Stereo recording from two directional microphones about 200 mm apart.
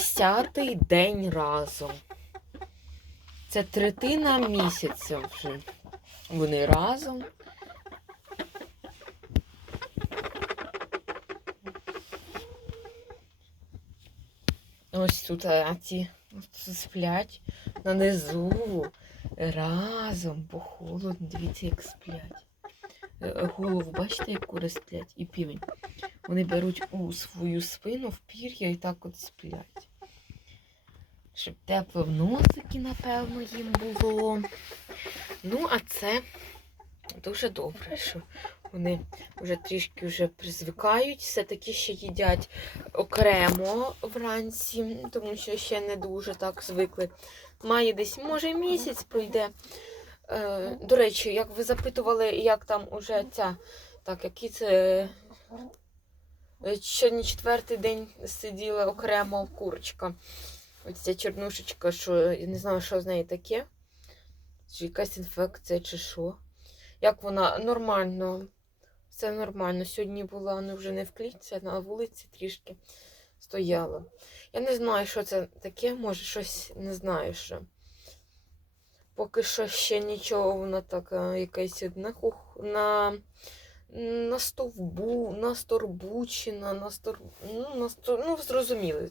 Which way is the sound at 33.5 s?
10° right (ahead or behind).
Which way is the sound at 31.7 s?
25° right (ahead or behind).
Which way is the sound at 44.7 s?
Centre (ahead or behind).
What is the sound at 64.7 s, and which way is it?
Speech, centre (ahead or behind).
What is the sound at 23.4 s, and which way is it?
Speech, 10° right (ahead or behind).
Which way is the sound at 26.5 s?
15° right (ahead or behind).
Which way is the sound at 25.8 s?
5° left (ahead or behind).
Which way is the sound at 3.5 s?
20° right (ahead or behind).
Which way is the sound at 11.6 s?
Centre (ahead or behind).